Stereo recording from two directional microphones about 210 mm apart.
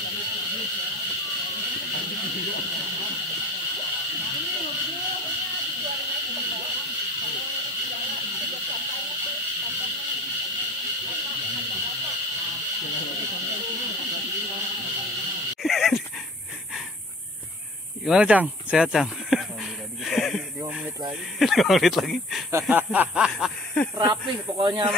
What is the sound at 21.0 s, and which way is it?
Speech, centre (ahead or behind).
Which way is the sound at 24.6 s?
20° right (ahead or behind).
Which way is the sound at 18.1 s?
5° right (ahead or behind).